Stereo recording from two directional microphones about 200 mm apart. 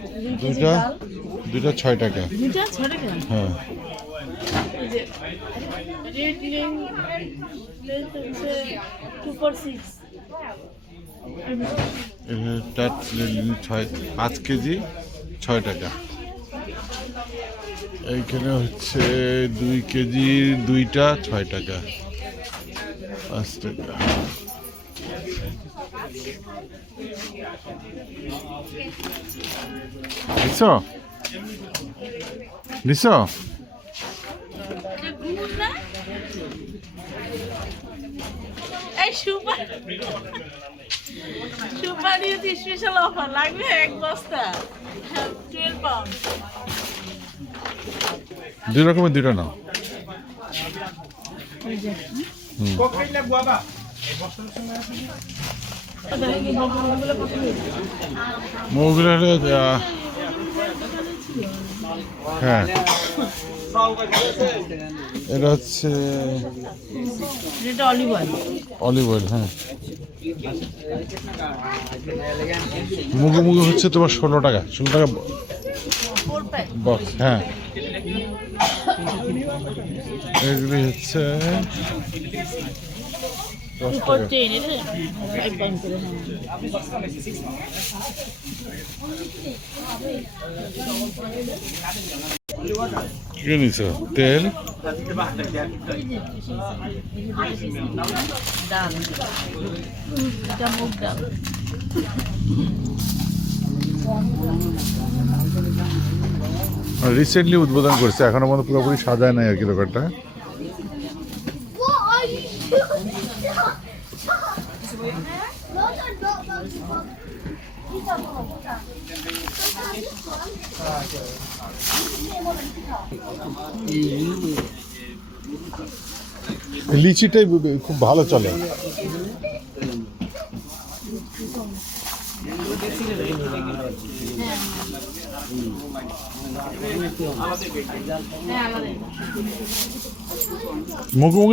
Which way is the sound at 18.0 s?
Centre (ahead or behind).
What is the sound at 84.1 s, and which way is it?
Speech, 30° right (ahead or behind).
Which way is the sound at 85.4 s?
45° right (ahead or behind).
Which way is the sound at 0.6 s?
10° left (ahead or behind).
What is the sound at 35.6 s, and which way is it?
A woman's voice, 5° right (ahead or behind).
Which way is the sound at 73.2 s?
Centre (ahead or behind).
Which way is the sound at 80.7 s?
5° left (ahead or behind).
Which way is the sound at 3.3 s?
5° left (ahead or behind).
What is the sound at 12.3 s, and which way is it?
Speech, centre (ahead or behind).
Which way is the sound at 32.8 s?
15° right (ahead or behind).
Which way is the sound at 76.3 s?
10° right (ahead or behind).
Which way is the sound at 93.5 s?
5° right (ahead or behind).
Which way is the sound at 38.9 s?
Centre (ahead or behind).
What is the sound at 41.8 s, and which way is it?
A woman's voice, 10° right (ahead or behind).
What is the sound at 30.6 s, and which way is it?
A woman's voice, 10° right (ahead or behind).